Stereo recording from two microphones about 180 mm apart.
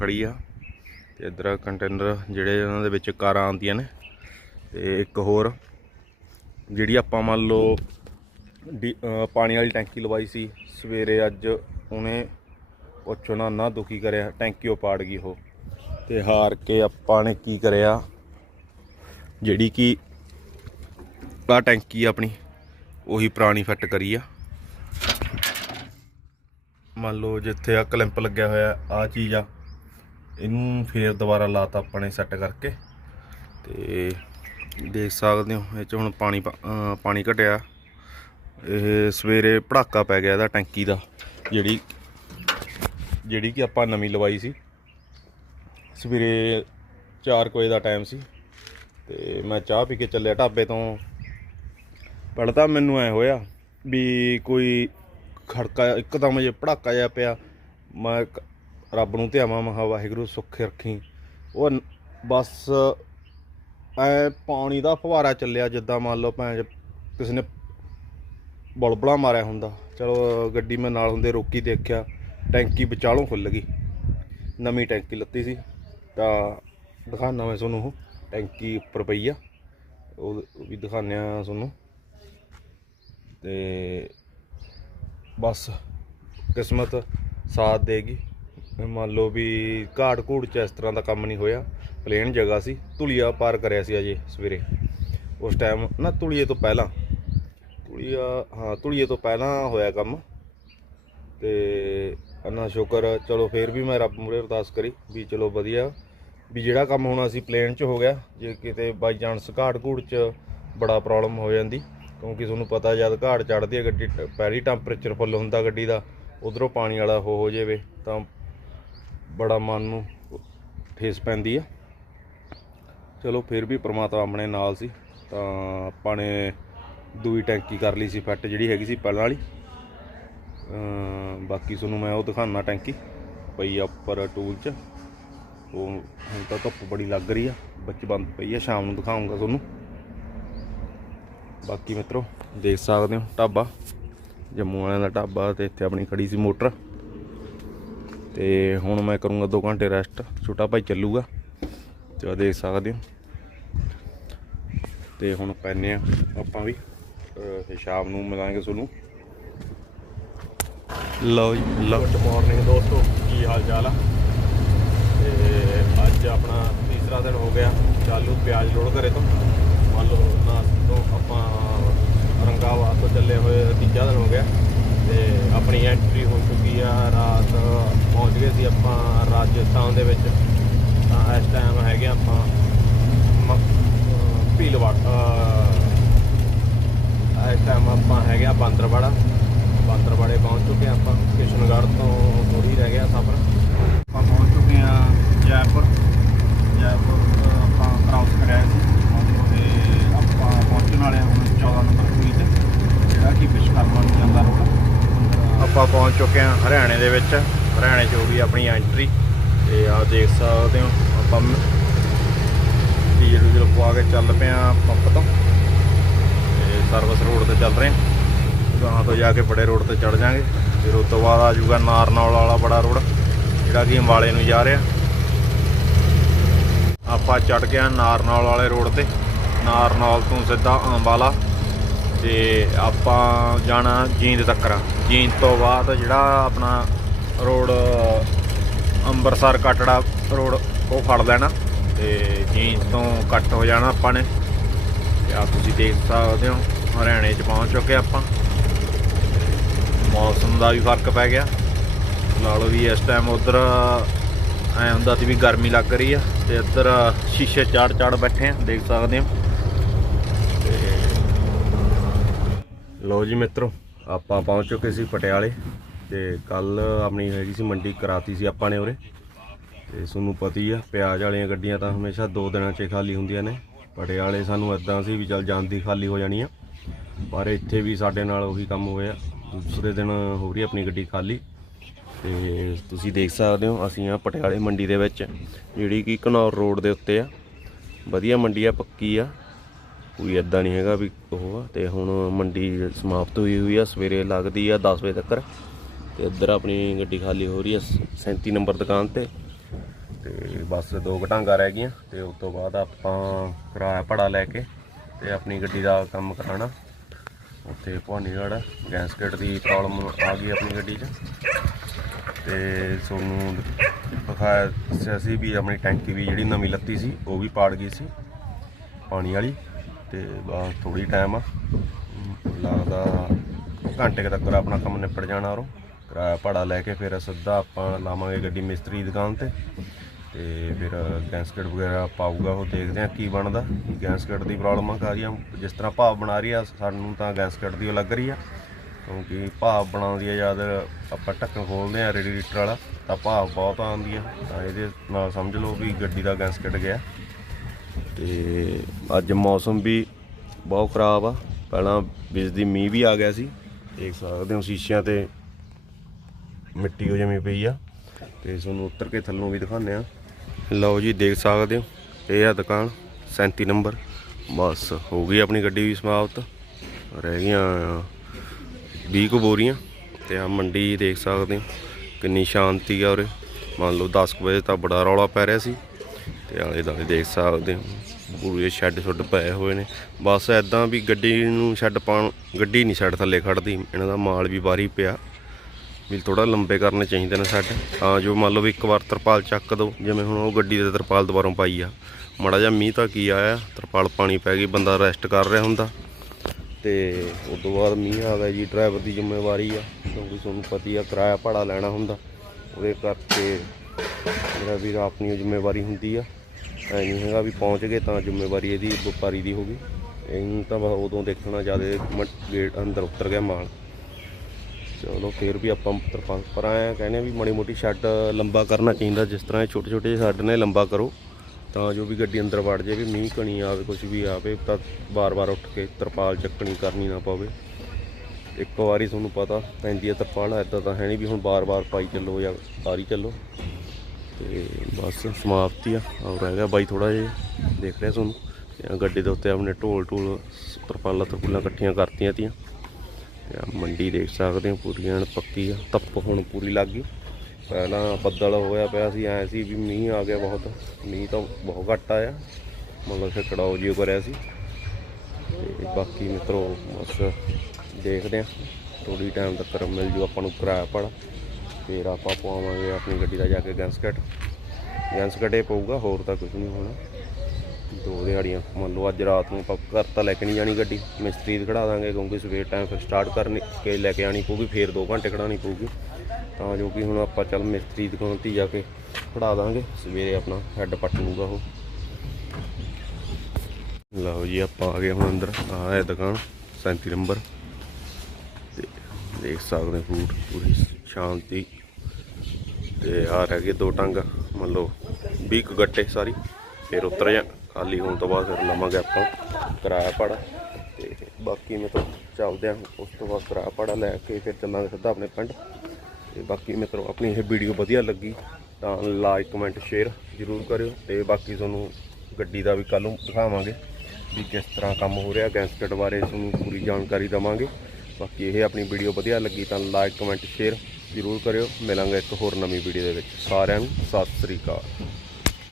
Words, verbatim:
खड़ी आ ते इधर कंटेनर जिहड़े उन्हां दे विच कारां आउंदियां ने ते एक होर जिहड़ी आपां मान लो डी पानी वाली टैंकी लवाई सी सवेरे अज उन्हें पुच्छो ना ना दुखी करिया टैंकी पाड़ गई हो ते हार के आपां ने की करिया जिहड़ी कि आ टैंकी अपनी उही पुरानी फिट करी आ मान लो जिथे आ क्लैंप लग्या होया आ चीज़ आ इनू फिर दोबारा लाता अपने सैट करके ते देख सकते हो ये हुण पानी पानी घटिया ये सवेरे पड़ाका पै गया टैंकी का जिहड़ी जिहड़ी कि आपां नवीं लवाई सी सवेरे चार बजे का टाइम सी ते मैं चाह पी के चलिया ढाबे तो पहले तो मैनू ऐ होया भी कोई खड़का एकदम जे पड़ाका जा पिया मैं रब नूं ध्यावां महा वाहिगुरू सुख रखी वो बस ऐ पानी का फवारा चलिया जिद्दां मान लो भैं किसी ने बुलबुला मारिया हुंदा। चलो गड्डी मैं नाल हुंदे रोकी देखिया टैंकी विचालों खुल गई नवीं टैंकी लत्ती सी तां दिखाना मैं तुहानूं टैंकी उपर पई आ वो भी दिखाने तुहानूं ते बस किस्मत साथ देगी मान लो भी घाट घूट च इस तरह का काम नहीं होया प्लेन जगह सी धुलिया पार कराया सी अजे सवेरे उस टाइम ना धुलिए तो पहला धुलिया हाँ धुलिए तो पहला होया काम ते अन्ना शुक्र चलो फिर भी मैं रब मूहरे अरदास करी भी चलो वधिया भी जिहड़ा काम होना सी प्लेन च हो गया जे किते बाई चांस घाट घूट च बड़ा प्रॉब्लम हो जाती क्योंकि तुहानूं पता जद घाट चढ़दी है गड्डी पहली टैंपरेचर फुल हुंदा गड्डी दा उधरों पानी वाला हो हो जाए तो बड़ा मन नूं ठेस पैंदी है। चलो फिर भी परमात्मा अपने नाल सी तां आपां ने दूई टैंकी कर ली सी फिट जिहड़ी हैगी सी पहलां वाली बाकी तुहानूं मैं वो दिखाना टैंकी पई आ उपर टूल च वो हुण तां धुप्प बड़ी लग रही है बच्ची बंद पई है शाम नूं दिखाऊंगा तुहानूं। बाकी मित्रों देख सकते हो ढाबा जम्मू वाले का ढाबा तो इत्थे अपनी खड़ी सी मोटर तो हुण मैं करूँगा दो घंटे रेस्ट छोटा भाई चलूगा तो देख सकते हो तो हुण पैने आपां भी फिर शाम नूं मिलांगे तुहानूं। लो जी गुड मॉर्निंग दोस्तों की हाल चाल आ अज अपना तीसरा दिन हो गया चालू प्याज लोड करे तो मान लो ना तो आपां रंगावा तो चले हुए तीजा दिन हो गया तो अपनी एंट्री हो चुकी है रात पहुँच गए सी आपां राजस्थान दे विच तां इस टाइम हैगे आपां भीलवाड़ा इस टाइम आपां हैगे बांदरवाड़ा बांदरवाड़े पहुँच चुके हैं आपां किशनगढ़ तो थोड़ी रह गया सफ़र आपां पहुँच चुके हैं जयपुर जयपुर आपां क्रॉस कराया सी आपां पहुँचने वाले हम चौदह नंबर पूरी से जिहड़ा कि विश्वकर्मा नूं जांदा रोड आपां पहुँच चुके हैं हरियाणे दे विच हरियाणे च हो गई अपनी एंट्री ते आ देख सकते हो आपां डीजल डूजल पवा के चल पे पंप तो सर्विस रोड तो चल रहे हैं वहाँ तो जाके बड़े रोड तो चढ़ जाएंगे फिर उस तो बाद आ जाऊगा नारनौल वाला बड़ा रोड जिहड़ा कि अंबाले नूं जा रहा आपां चढ़ गए नारनौल वाले रोड ते नारनौल तो सीधा अंबाला ते आपां जाना जींद तक्कर जींद तो बाद जिहड़ा अपना रोड अंबरसर कटड़ा रोड वो फड़ लेना ते जींद तो कट हो जाना आपां ने आ तुसीं देख सकते हो हरियाणे च पहुँच चुके आपां मौसम का भी फर्क पै गया ला लो भी इस टाइम उधर ऐ हुंदा सी भी गर्मी लग रही है तो इधर शीशे चढ़ चढ़ बैठे हैं देख सकते हो। लो जी मित्रों आपां पहुँच चुके सी पटियाले ते कल अपनी हैगी सी मंडी कराती सी आपां ने उरे ਤੇ ਤੁਹਾਨੂੰ ਪਤਾ ਹੀ ਆ ਪਿਆਜ਼ ਵਾਲੀਆਂ ਗੱਡੀਆਂ ਤਾਂ ਹਮੇਸ਼ਾ ਦੋ ਦਿਨਾਂ 'ਚ ਖਾਲੀ ਹੁੰਦੀਆਂ ਨੇ। ਪਟਿਆਲੇ ਸਾਨੂੰ ਇੱਦਾਂ ਸੀ ਵੀ ਚੱਲ ਜਾਂਦੀ ਖਾਲੀ ਹੋ ਜਾਣੀ ਆ, ਪਰ ਇੱਥੇ ਵੀ ਸਾਡੇ ਨਾਲ ਉਹੀ ਕੰਮ ਹੋਇਆ। ਦੂਸਰੇ ਦਿਨ ਹੋ ਰਹੀ ਆਪਣੀ ਗੱਡੀ ਖਾਲੀ। ਤੇ ਤੁਸੀਂ ਦੇਖ ਸਕਦੇ ਹੋ ਅਸੀਂ ਆ ਪਟਿਆਲੇ ਮੰਡੀ ਦੇ ਵਿੱਚ, ਜਿਹੜੀ ਕਿ ਘਨੌਰ ਰੋਡ ਦੇ ਉੱਤੇ ਆ। ਵਧੀਆ ਮੰਡੀ ਆ, ਪੱਕੀ ਆ, ਕੋਈ ਇੱਦਾਂ ਨਹੀਂ ਹੈਗਾ ਵੀ ਉਹ ਆ। ਤੇ ਹੁਣ ਮੰਡੀ ਸਮਾਪਤ ਹੋਈ ਹੋਈ ਆ, ਸਵੇਰੇ ਲੱਗਦੀ ਆ ਦਸ ਵਜੇ ਤੱਕ। ਤੇ ਇੱਧਰ ਆਪਣੀ ਗੱਡੀ ਖਾਲੀ ਹੋ ਰਹੀ ਆ ਸੈਂਤੀ ਨੰਬਰ ਦੁਕਾਨ ਤੇ। ਤੇ ਬਸ ਦੋ ਘਟਾਂਗਾ ਰਹਿ ਗਈਆਂ ਤੇ ਉਸ ਤੋਂ ਬਾਅਦ ਆਪਾਂ ਕਿਰਾਇਆ ਭਾੜਾ ਲੈ ਕੇ ਤੇ ਆਪਣੀ ਗੱਡੀ ਦਾ ਕੰਮ ਕਰਾਉਣਾ। ਉੱਥੇ ਭਵਾਨੀਗੜ੍ਹ ਗੈਸਕਟ ਦੀ ਪ੍ਰੋਬਲਮ ਆ ਗਈ ਆਪਣੀ ਗੱਡੀ 'ਚ। ਤੇ ਤੁਹਾਨੂੰ ਦਿਖਾਇਆ ਦੱਸਿਆ ਸੀ ਵੀ ਆਪਣੀ ਟੈਂਕੀ ਵੀ ਜਿਹੜੀ ਨਵੀਂ ਲੱਤੀ ਸੀ ਉਹ ਵੀ ਪਾੜ ਗਈ ਸੀ ਪਾਣੀ ਵਾਲੀ। ਤੇ ਬਸ ਥੋੜ੍ਹੀ ਟਾਈਮ ਆ, ਲੱਗਦਾ ਘੰਟੇ ਤੱਕ ਆਪਣਾ ਕੰਮ ਨਿਪਟ ਜਾਣਾ। ਔਰ ਕਿਰਾਇਆ ਭਾੜਾ ਲੈ ਕੇ ਫਿਰ ਸਿੱਧਾ ਆਪਾਂ ਲਾਵਾਂਗੇ ਗੱਡੀ ਮਿਸਤਰੀ ਦੁਕਾਨ 'ਤੇ। ਤੇ ਫਿਰ ਗੈਸਕਟ ਵਗੈਰਾ ਪਾਊਗਾ, ਉਹ ਦੇਖਦੇ ਹਾਂ ਕੀ ਬਣਦਾ। ਗੈਸਕਟ ਦੀ ਪ੍ਰੋਬਲਮ ਆ ਕਾਹਦੀਆਂ, ਜਿਸ ਤਰ੍ਹਾਂ ਭਾਵ ਬਣਾ ਰਹੀ ਆ ਸਾਨੂੰ ਤਾਂ ਗੈਸਕਟ ਦੀ ਉਹ ਲੱਗ ਰਹੀ ਆ, ਕਿਉਂਕਿ ਭਾਵ ਬਣਾਉਂਦੀ ਆ ਜਦ ਆਪਾਂ ਢੱਕਣ ਖੋਲ੍ਹਦੇ ਹਾਂ ਰੇਡੀਏਟਰ ਵਾਲਾ ਤਾਂ ਭਾਵ ਬਹੁਤ ਆਉਂਦੀ ਆ। ਤਾਂ ਇਹਦੇ ਨਾਲ ਸਮਝ ਲਓ ਵੀ ਗੱਡੀ ਦਾ ਗੈਸਕਟ ਗਿਆ। ਤੇ ਅੱਜ ਮੌਸਮ ਵੀ ਬਹੁਤ ਖਰਾਬ ਆ, ਪਹਿਲਾਂ ਬਿਜਲੀ ਮੀਂਹ ਵੀ ਆ ਗਿਆ ਸੀ, ਦੇਖ ਸਕਦੇ ਹੋ ਸ਼ੀਸ਼ਿਆਂ 'ਤੇ ਮਿੱਟੀ ਹੋ ਜਮੀ ਪਈ ਆ। ਤੇ ਤੁਹਾਨੂੰ ਉੱਤਰ ਕੇ ਥੱਲੋਂ ਵੀ ਦਿਖਾਉਂਦੇ ਆ। ਲਓ ਜੀ ਦੇਖ ਸਕਦੇ ਹੋ ਇਹ ਆ ਦੁਕਾਨ ਸੈਂਤੀ ਨੰਬਰ। ਬਸ ਹੋ ਗਈ ਆਪਣੀ ਗੱਡੀ ਵੀ ਸਮਾਪਤ, ਰਹਿ ਗਈਆਂ ਵੀਹ ਕੁ ਬੋਰੀਆਂ। ਤੇ ਆ ਮੰਡੀ ਦੇਖ ਸਕਦੇ ਹੋ ਕਿੰਨੀ ਸ਼ਾਂਤੀ ਆ ਉਰੇ। ਮੰਨ ਲਓ ਦਸ ਕੁ ਵਜੇ ਤਾਂ ਬੜਾ ਰੌਲਾ ਪੈ ਰਿਹਾ ਸੀ। ਤੇ ਆਲੇ ਦੁਆਲੇ ਦੇਖ ਸਕਦੇ ਹੋ ਪੂਰੇ ਸ਼ੈੱਡ ਸ਼ੁੱਡ ਪਏ ਹੋਏ ਨੇ। ਬਸ ਇੱਦਾਂ ਵੀ ਗੱਡੀ ਨੂੰ ਸ਼ੈੱਡ ਪਾਉਣ, ਗੱਡੀ ਨਹੀਂ ਸ਼ੈੱਡ ਥੱਲੇ ਖੜ੍ਹਦੀ, ਇਹਨਾਂ ਦਾ ਮਾਲ ਵੀ ਬਾਹਰ ਹੀ ਪਿਆ। ਵੀ ਥੋੜ੍ਹਾ ਲੰਬੇ ਕਰਨੇ ਚਾਹੀਦੇ ਨੇ ਸ਼ੈੱਡ, ਤਾਂ ਜੋ ਮੰਨ ਲਓ ਵੀ ਇੱਕ ਵਾਰ ਤਰਪਾਲ ਚੱਕ ਦਿਓ, ਜਿਵੇਂ ਹੁਣ ਉਹ ਗੱਡੀ ਦੇ ਤਰਪਾਲ ਦੁਬਾਰੋਂ ਪਾਈ ਆ। ਮਾੜਾ ਜਿਹਾ ਮੀਂਹ ਤਾਂ ਕੀ ਆਇਆ, ਤਰਪਾਲ ਪਾਣੀ ਪੈ ਗਈ, ਬੰਦਾ ਰੈਸਟ ਕਰ ਰਿਹਾ ਹੁੰਦਾ। ਤੇ ਉਸ ਤੋਂ ਬਾਅਦ ਮੀਂਹ ਆ ਗਿਆ ਜੀ, ਡਰਾਈਵਰ ਦੀ ਜ਼ਿੰਮੇਵਾਰੀ ਆ, ਕਿਉਂਕਿ ਤੁਹਾਨੂੰ ਪਤਾ ਹੀ ਆ ਕਿਰਾਇਆ ਭਾੜਾ ਲੈਣਾ ਹੁੰਦਾ, ਉਹਦੇ ਕਰਕੇ ਮੇਰਾ ਵੀਰ ਆਪਣੀ ਜ਼ਿੰਮੇਵਾਰੀ ਹੁੰਦੀ ਆ। ਐਂ ਨਹੀਂ ਹੈਗਾ ਵੀ ਪਹੁੰਚ ਗਏ ਤਾਂ ਜ਼ਿੰਮੇਵਾਰੀ ਇਹਦੀ ਵਪਾਰੀ ਦੀ ਹੋ ਗਈ। ਇਹਨੂੰ ਤਾਂ ਉਦੋਂ ਦੇਖਣਾ ਜ਼ਿਆਦਾ ਗੇਟ ਅੰਦਰ ਉਤਰ ਗਿਆ ਮਾਲ। ਚਲੋ ਫਿਰ ਵੀ ਆਪਾਂ ਤਰਪਾਲ ਪਰ ਆਏ ਕਹਿੰਦੇ ਵੀ ਮਾੜੀ ਮੋਟੀ ਸ਼ੈੱਡ ਲੰਬਾ ਕਰਨਾ ਚਾਹੀਦਾ, ਜਿਸ ਤਰ੍ਹਾਂ ਇਹ ਛੋਟੇ ਛੋਟੇ ਸ਼ੈੱਡ ਨੇ ਲੰਬਾ ਕਰੋ, ਤਾਂ ਜੋ ਵੀ ਗੱਡੀ ਅੰਦਰ ਵੜ ਜਾਵੇ, ਮੀਂਹ ਕਣੀ ਆਵੇ ਕੁਛ ਵੀ ਆਵੇ ਤਾਂ ਵਾਰ ਵਾਰ ਉੱਠ ਕੇ ਤਰਪਾਲ ਚੱਕਣੀ ਕਰਨੀ ਨਾ ਪਵੇ। ਇੱਕ ਵਾਰੀ ਤੁਹਾਨੂੰ ਪਤਾ ਪੈਂਦੀ ਹੈ ਤਰਪਾਲ, ਇੱਦਾਂ ਤਾਂ ਹੈ ਨਹੀਂ ਵੀ ਹੁਣ ਵਾਰ ਵਾਰ ਪਾਈ ਚੱਲੋ ਜਾਂ ਤਾਰੀ ਚੱਲੋ। ਤੇ ਬਸ ਸਮਾਪਤੀ ਆ। ਔਰ ਰਹਿ ਗਿਆ ਬਾਈ ਥੋੜ੍ਹਾ ਜਿਹਾ ਦੇਖ ਰਿਹਾ ਤੁਹਾਨੂੰ। ਗੱਡੀ ਦੇ ਉੱਤੇ ਆਪਣੇ ਢੋਲ ਢੋਲ ਤਰਪਾਲਾਂ ਤਰਪੂਲਾਂ ਇਕੱਠੀਆਂ ਕਰਤੀਆਂ ਤੀਆਂ। ਤੇ ਮੰਡੀ ਦੇਖ ਸਕਦੇ ਹੋ ਪੂਰੀ ਐਨ ਪੱਕੀ ਆ, ਧੁੱਪ ਹੁਣ ਪੂਰੀ ਲੱਗ ਗਈ। ਪਹਿਲਾਂ ਬੱਦਲ ਹੋਇਆ ਪਿਆ ਸੀ, ਐਂ ਸੀ ਵੀ ਮੀਂਹ ਆ ਗਿਆ ਬਹੁਤ, ਮੀਂਹ ਤਾਂ ਬਹੁਤ ਘੱਟ ਆਇਆ, ਮਤਲਬ ਫਿਰ ਕੜਾਓ ਜਿਹਾ ਕਰਿਆ ਸੀ। ਤੇ ਬਾਕੀ ਮਿੱਤਰੋ ਬਸ ਦੇਖਦੇ ਹਾਂ ਥੋੜ੍ਹੀ ਟਾਈਮ ਤੱਕ ਮਿਲ ਜੂ ਆਪਾਂ ਨੂੰ ਕਿਰਾਇਆ ਭਾੜਾ, ਫਿਰ ਆਪਾਂ ਪਵਾਵਾਂਗੇ ਆਪਣੀ ਗੱਡੀ ਦਾ ਜਾ ਕੇ ਗੈਸਕਟ। ਗੈਸਕਟ ਇਹ ਪਊਗਾ, ਹੋਰ ਤਾਂ ਕੁਛ ਨਹੀਂ ਹੋਣਾ। ਦੋ ਦਿਹਾੜੀਆਂ ਮੰਨ ਲਓ ਅੱਜ ਰਾਤ ਨੂੰ ਆਪਾਂ ਘਰ ਤਾਂ ਲੈ ਕੇ ਨਹੀਂ ਜਾਣੀ ਗੱਡੀ, ਮਿਸਤਰੀ ਦੀ ਖੜਾ ਦਾਂਗੇ, ਕਿਉਂਕਿ ਸਵੇਰ ਟਾਈਮ ਫਿਰ ਸਟਾਰਟ ਕਰਨੀ ਕੇ ਲੈ ਕੇ ਆਉਣੀ ਪਊਗੀ, ਫਿਰ ਦੋ ਘੰਟੇ ਖੜਾਉਣੀ ਪਊਗੀ। ਤਾਂ ਜੋ ਕਿ ਹੁਣ ਆਪਾਂ ਚੱਲ ਮਿਸਤਰੀ ਦੁਕਾਨ 'ਤੇ ਜਾ ਕੇ ਖੜਾ ਦਾਂਗੇ, ਸਵੇਰੇ ਆਪਣਾ ਹੈੱਡ ਪੱਟ ਲੂਗਾ ਉਹ। ਲਓ ਜੀ ਆਪਾਂ ਆ ਗਏ ਹੁਣ ਅੰਦਰ। ਆਹ ਹੈ ਦੁਕਾਨ ਸੈਂਤੀ ਨੰਬਰ। ਤੇ ਦੇਖ ਸਕਦੇ ਫੂਡ ਪੂਰੀ ਸ਼ਾਂਤੀ। ਤੇ ਆ ਰਹਿ ਗਏ ਦੋ ਟੰਗ, ਮੰਨ ਲਓ ਵੀਹ ਕੁ ਗੱਟੇ ਸਾਰੀ, ਫਿਰ ਉਤਰ ਜਾ ਖਾਲੀ ਹੋਣ ਤੋਂ ਬਾਅਦ ਫਿਰ ਲਵਾਂਗੇ ਆਪਾਂ ਕਿਰਾਇਆ ਭਾੜਾ। ਤੇ ਬਾਕੀ ਮਿੱਤਰੋ ਚੱਲਦੇ ਹਾਂ, ਉਸ ਤੋਂ ਬਾਅਦ ਕਿਰਾਇਆ ਭਾੜਾ ਲੈ ਕੇ ਫਿਰ ਚੱਲਾਂਗੇ ਸਿੱਧਾ ਆਪਣੇ ਪਿੰਡ। ਤੇ ਬਾਕੀ ਮਿੱਤਰੋ ਆਪਣੀ ਇਹ ਵੀਡੀਓ ਵਧੀਆ ਲੱਗੀ ਤਾਂ ਲਾਈਕ ਕਮੈਂਟ ਸ਼ੇਅਰ ਜ਼ਰੂਰ ਕਰਿਓ। ਤੇ ਬਾਕੀ ਤੁਹਾਨੂੰ ਗੱਡੀ ਦਾ ਵੀ ਕੱਲ੍ਹ ਨੂੰ ਦਿਖਾਵਾਂਗੇ ਵੀ ਕਿਸ ਤਰ੍ਹਾਂ ਕੰਮ ਹੋ ਰਿਹਾ, ਗੈਸਕਟ ਬਾਰੇ ਤੁਹਾਨੂੰ ਪੂਰੀ ਜਾਣਕਾਰੀ ਦੇਵਾਂਗੇ। ਬਾਕੀ ਇਹ ਆਪਣੀ ਵੀਡੀਓ ਵਧੀਆ ਲੱਗੀ ਤਾਂ ਲਾਈਕ ਕਮੈਂਟ ਸ਼ੇਅਰ ਜ਼ਰੂਰ ਕਰਿਓ। ਮਿਲਾਂਗੇ ਇੱਕ ਹੋਰ ਨਵੀਂ ਵੀਡੀਓ ਦੇ ਵਿੱਚ। ਸਾਰਿਆਂ ਨੂੰ ਸਤਿ ਸ੍ਰੀ ਅਕਾਲ।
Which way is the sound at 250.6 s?
5° left (ahead or behind).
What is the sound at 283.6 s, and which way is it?
Speech, 15° left (ahead or behind).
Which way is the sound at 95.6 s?
20° left (ahead or behind).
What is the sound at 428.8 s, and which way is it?
Speech, 20° left (ahead or behind).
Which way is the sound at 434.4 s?
30° left (ahead or behind).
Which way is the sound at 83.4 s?
20° left (ahead or behind).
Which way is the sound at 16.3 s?
25° left (ahead or behind).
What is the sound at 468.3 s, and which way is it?
Speech, 15° left (ahead or behind).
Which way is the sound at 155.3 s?
20° left (ahead or behind).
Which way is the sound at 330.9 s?
15° left (ahead or behind).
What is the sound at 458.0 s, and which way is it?
Speech, 15° left (ahead or behind).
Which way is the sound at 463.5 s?
15° left (ahead or behind).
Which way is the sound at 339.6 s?
20° left (ahead or behind).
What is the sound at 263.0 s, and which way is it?
Speech, 15° left (ahead or behind).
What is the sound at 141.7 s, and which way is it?
Speech, 15° left (ahead or behind).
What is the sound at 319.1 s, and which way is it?
Speech, 20° left (ahead or behind).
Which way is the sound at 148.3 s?
10° right (ahead or behind).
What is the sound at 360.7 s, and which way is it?
Speech, 5° left (ahead or behind).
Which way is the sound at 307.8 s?
20° left (ahead or behind).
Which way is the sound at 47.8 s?
25° left (ahead or behind).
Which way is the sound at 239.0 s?
5° left (ahead or behind).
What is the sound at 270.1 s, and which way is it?
Speech, 20° left (ahead or behind).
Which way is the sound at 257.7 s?
25° left (ahead or behind).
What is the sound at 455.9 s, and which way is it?
Speech, 20° left (ahead or behind).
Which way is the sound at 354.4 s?
5° left (ahead or behind).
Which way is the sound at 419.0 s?
Centre (ahead or behind).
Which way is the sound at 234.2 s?
10° left (ahead or behind).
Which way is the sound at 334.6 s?
20° left (ahead or behind).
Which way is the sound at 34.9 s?
Centre (ahead or behind).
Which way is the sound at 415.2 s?
20° left (ahead or behind).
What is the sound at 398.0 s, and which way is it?
Speech, 10° left (ahead or behind).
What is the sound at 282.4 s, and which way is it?
Speech, 35° left (ahead or behind).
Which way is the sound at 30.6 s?
10° right (ahead or behind).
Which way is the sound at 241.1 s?
10° left (ahead or behind).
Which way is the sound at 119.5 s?
15° left (ahead or behind).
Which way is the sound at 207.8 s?
10° left (ahead or behind).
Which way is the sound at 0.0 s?
5° left (ahead or behind).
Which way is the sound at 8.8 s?
20° left (ahead or behind).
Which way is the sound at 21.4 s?
5° left (ahead or behind).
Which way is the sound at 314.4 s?
15° left (ahead or behind).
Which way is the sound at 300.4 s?
15° left (ahead or behind).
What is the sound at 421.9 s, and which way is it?
Speech, 20° left (ahead or behind).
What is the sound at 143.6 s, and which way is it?
Speech, centre (ahead or behind).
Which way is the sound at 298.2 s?
5° left (ahead or behind).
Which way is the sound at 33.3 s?
Centre (ahead or behind).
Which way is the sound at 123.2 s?
15° left (ahead or behind).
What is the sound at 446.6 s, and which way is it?
Speech, 20° left (ahead or behind).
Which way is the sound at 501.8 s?
15° left (ahead or behind).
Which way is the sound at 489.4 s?
5° left (ahead or behind).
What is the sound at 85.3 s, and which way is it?
Speech, 20° left (ahead or behind).